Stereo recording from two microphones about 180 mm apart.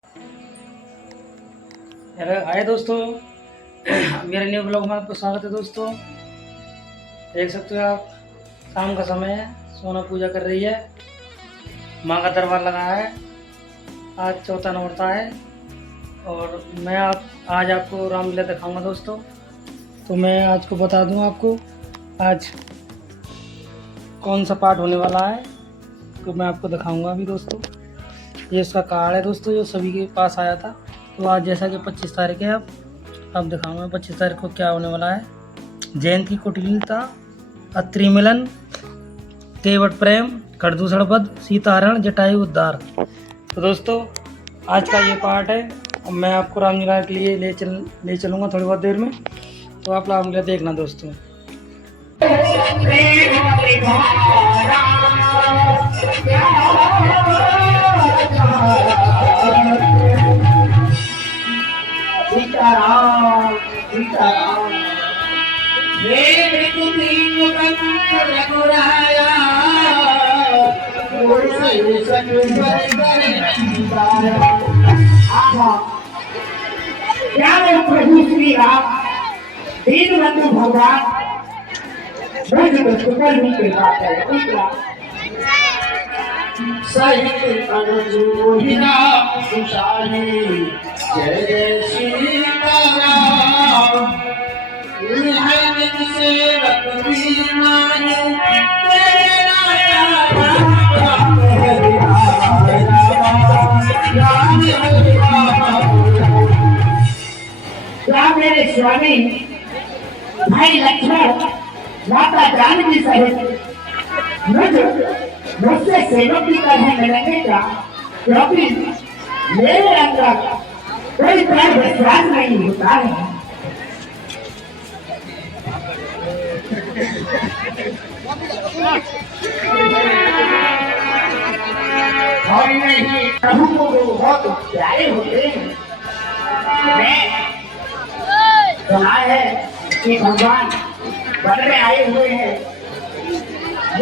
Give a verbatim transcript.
हाय दोस्तों, मेरे new blog में आपका स्वागत है। दोस्तों देख सकते हो आप, शाम का समय है, सोना पूजा कर रही है, माँ का दरबार लगाया है। आज चौथा नौरता है और मैं आप आज आपको रामलीला दिखाऊंगा। दोस्तों तो मैं आज को बता दूं आपको आज कौन सा पाठ होने वाला है, तो मैं आपको दिखाऊंगा अभी। दोस्तों ये इसका कार्ड है दोस्तों, जो सभी के पास आया था। तो आज जैसा कि पच्चीस तारीख है, अब अब दिखाऊंगा पच्चीस तारीख को क्या होने वाला है। जयंती कुटिलता, अत्रि मिलन, तेवट प्रेम, खरदूषण वध, सीताहरण, जटायु उद्धार। तो दोस्तों आज का ये पाठ है। अब मैं आपको रामलीला के लिए ले चल ले चलूँगा थोड़ी बहुत देर में, तो आप रामलीला देखना दोस्तों। सीताराम सीताराम हे रघुवीर रघुराया क्या प्रभु श्री राम दीन बंधु भगवान सुपर भी कृपा करेगा। सहित अनुजोहिना सुशाली जय जय सीताराम। से रघुवीर माने क्या मेरे स्वामी भाई लक्ष्मण माता जानकी सहित मुझ मुझसे सेवक की तरह मिलेंगे क्या? क्योंकि मेरे अंदर कोई तरह विश्वास नहीं होता है। और नहीं प्रभु को बहुत प्यारे होते हैं। सुना है कि भगवान वन में आए हुए हैं।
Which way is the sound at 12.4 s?
Centre (ahead or behind).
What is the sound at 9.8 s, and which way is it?
Speech, 5° left (ahead or behind).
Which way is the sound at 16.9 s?
15° right (ahead or behind).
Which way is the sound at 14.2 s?
5° left (ahead or behind).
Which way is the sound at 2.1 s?
5° right (ahead or behind).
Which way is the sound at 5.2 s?
10° right (ahead or behind).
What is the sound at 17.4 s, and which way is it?
Speech, 5° right (ahead or behind).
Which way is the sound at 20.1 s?
40° right (ahead or behind).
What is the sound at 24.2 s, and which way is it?
Speech, 30° right (ahead or behind).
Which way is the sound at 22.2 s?
50° right (ahead or behind).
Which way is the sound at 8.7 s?
25° left (ahead or behind).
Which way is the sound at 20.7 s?
60° right (ahead or behind).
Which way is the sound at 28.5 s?
20° right (ahead or behind).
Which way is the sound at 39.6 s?
15° right (ahead or behind).